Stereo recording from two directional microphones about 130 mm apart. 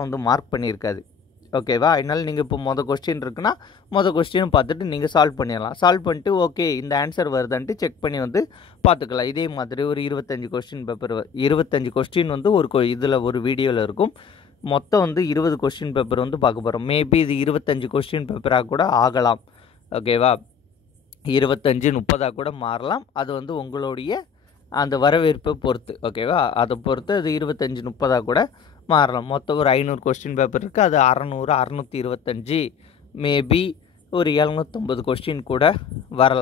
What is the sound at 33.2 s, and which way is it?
Speech, 40° left (ahead or behind).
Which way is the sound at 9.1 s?
35° left (ahead or behind).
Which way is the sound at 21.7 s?
65° left (ahead or behind).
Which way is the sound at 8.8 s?
50° left (ahead or behind).